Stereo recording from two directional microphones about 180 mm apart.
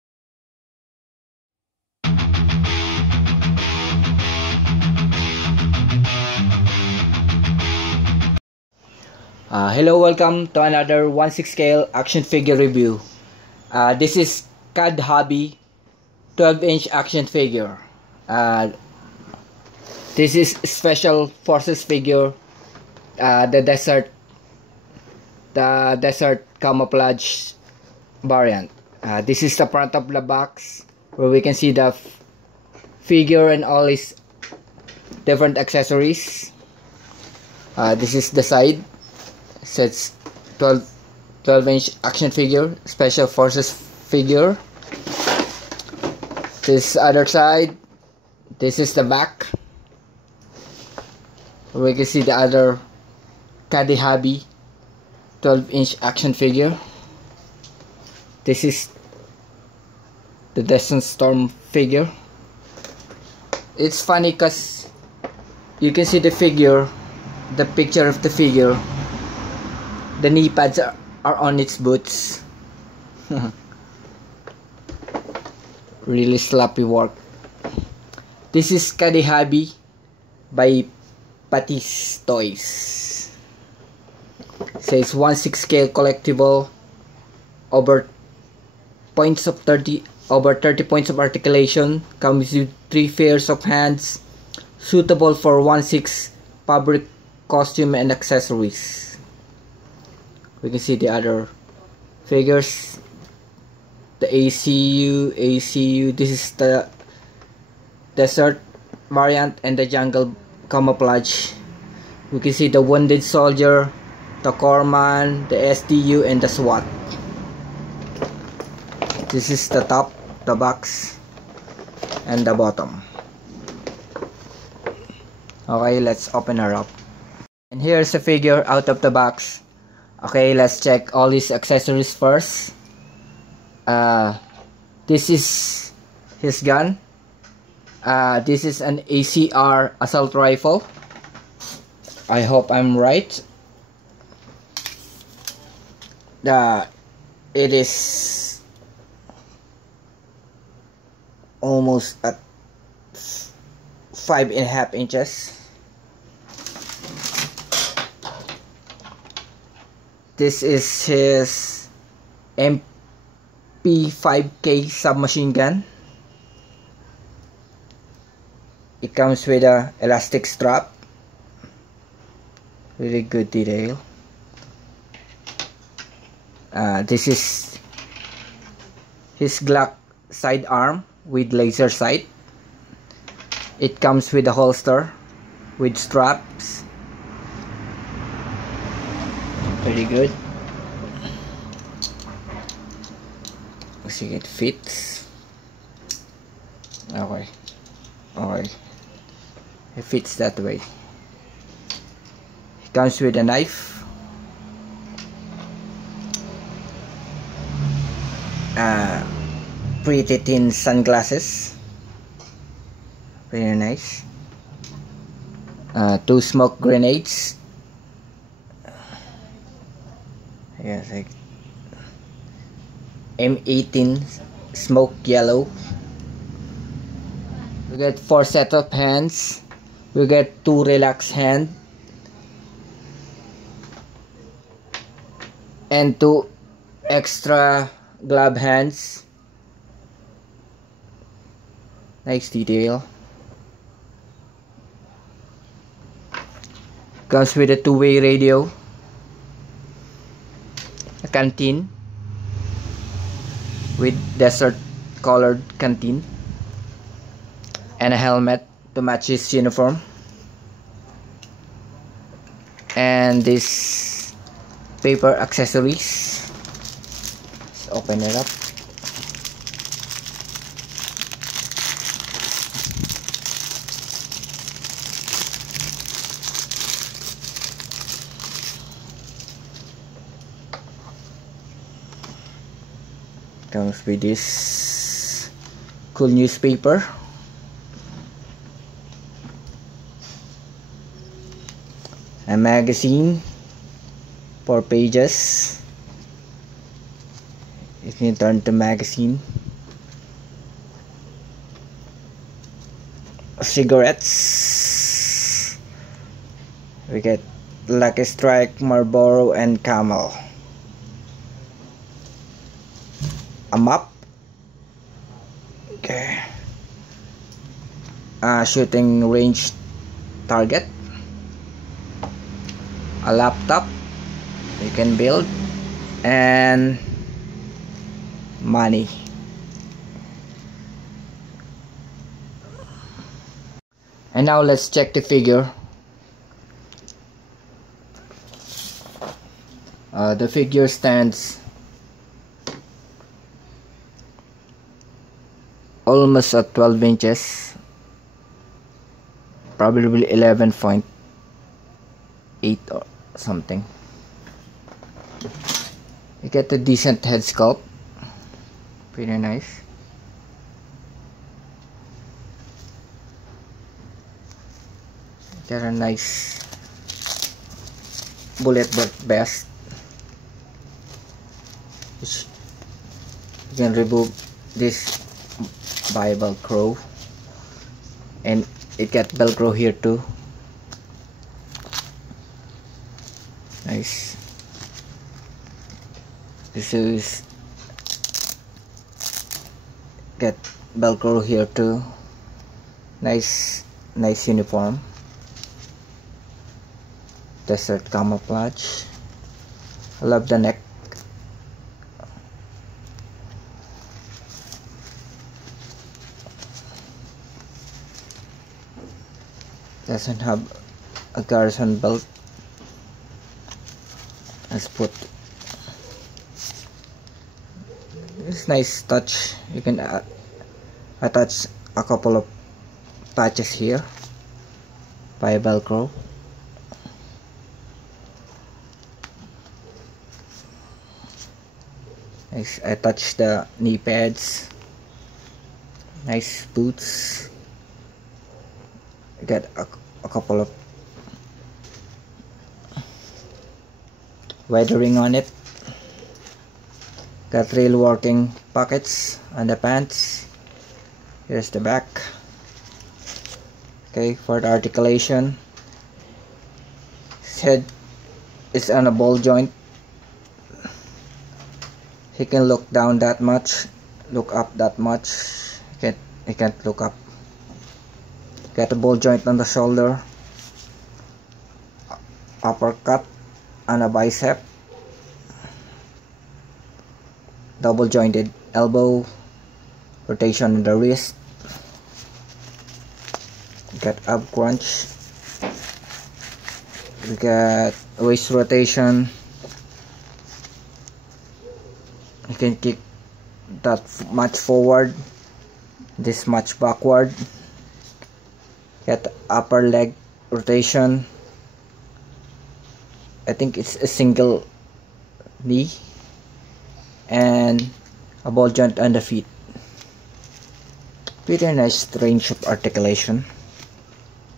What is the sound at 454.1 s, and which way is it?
Speech, 20° left (ahead or behind).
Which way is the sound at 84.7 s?
25° left (ahead or behind).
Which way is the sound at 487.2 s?
15° left (ahead or behind).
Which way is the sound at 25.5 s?
45° left (ahead or behind).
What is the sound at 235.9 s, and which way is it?
Speech, 25° left (ahead or behind).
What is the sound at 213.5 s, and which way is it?
Speech, 15° left (ahead or behind).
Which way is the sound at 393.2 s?
20° left (ahead or behind).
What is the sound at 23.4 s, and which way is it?
Speech, 45° left (ahead or behind).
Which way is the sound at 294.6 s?
15° left (ahead or behind).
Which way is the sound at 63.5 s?
20° left (ahead or behind).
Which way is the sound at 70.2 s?
20° left (ahead or behind).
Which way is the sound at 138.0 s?
20° left (ahead or behind).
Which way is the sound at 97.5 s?
25° left (ahead or behind).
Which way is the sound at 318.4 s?
15° left (ahead or behind).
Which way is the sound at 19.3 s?
40° left (ahead or behind).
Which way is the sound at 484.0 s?
15° left (ahead or behind).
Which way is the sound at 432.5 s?
20° left (ahead or behind).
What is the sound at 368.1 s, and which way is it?
Speech, 20° left (ahead or behind).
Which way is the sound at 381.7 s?
10° left (ahead or behind).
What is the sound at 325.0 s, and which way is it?
Speech, 10° left (ahead or behind).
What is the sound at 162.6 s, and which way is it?
Speech, 20° left (ahead or behind).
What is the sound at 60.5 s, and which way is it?
Speech, 35° left (ahead or behind).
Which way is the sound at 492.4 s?
15° left (ahead or behind).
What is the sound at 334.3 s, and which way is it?
Speech, 25° left (ahead or behind).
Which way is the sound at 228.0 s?
25° left (ahead or behind).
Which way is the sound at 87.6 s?
25° left (ahead or behind).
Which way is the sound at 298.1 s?
15° left (ahead or behind).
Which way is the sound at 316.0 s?
15° left (ahead or behind).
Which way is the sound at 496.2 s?
10° left (ahead or behind).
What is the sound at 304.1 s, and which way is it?
Hiss, 15° left (ahead or behind).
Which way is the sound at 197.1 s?
25° left (ahead or behind).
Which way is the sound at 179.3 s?
15° left (ahead or behind).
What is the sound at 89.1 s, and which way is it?
Speech, 30° left (ahead or behind).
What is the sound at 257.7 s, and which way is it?
Speech, 5° left (ahead or behind).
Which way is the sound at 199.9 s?
15° left (ahead or behind).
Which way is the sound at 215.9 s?
25° left (ahead or behind).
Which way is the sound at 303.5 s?
10° left (ahead or behind).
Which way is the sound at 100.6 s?
25° left (ahead or behind).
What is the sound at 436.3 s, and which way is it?
Speech, 15° left (ahead or behind).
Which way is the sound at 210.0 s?
15° left (ahead or behind).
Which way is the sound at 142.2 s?
40° left (ahead or behind).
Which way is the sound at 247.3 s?
10° left (ahead or behind).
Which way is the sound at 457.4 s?
20° left (ahead or behind).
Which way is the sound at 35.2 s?
35° left (ahead or behind).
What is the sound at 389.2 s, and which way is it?
Shuffling cards, 10° left (ahead or behind).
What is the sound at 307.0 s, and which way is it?
Speech, 10° left (ahead or behind).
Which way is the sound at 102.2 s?
25° left (ahead or behind).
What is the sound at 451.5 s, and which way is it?
Speech, 15° left (ahead or behind).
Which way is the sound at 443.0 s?
25° left (ahead or behind).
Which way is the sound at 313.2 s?
10° right (ahead or behind).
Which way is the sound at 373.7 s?
20° left (ahead or behind).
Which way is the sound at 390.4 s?
15° left (ahead or behind).